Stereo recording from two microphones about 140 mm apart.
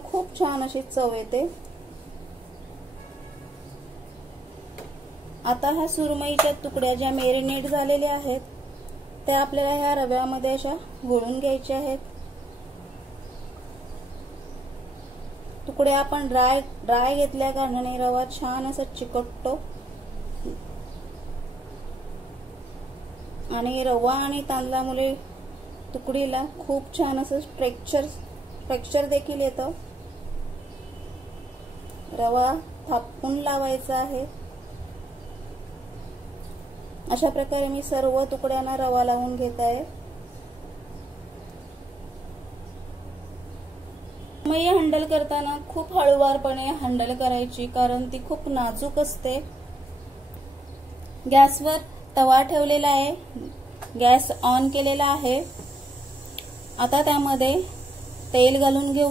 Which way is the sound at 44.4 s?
45° right (ahead or behind).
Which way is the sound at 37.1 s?
40° right (ahead or behind).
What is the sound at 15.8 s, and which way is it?
Speech, 45° right (ahead or behind).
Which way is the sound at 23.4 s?
45° right (ahead or behind).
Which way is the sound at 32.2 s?
45° right (ahead or behind).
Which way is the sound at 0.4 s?
40° right (ahead or behind).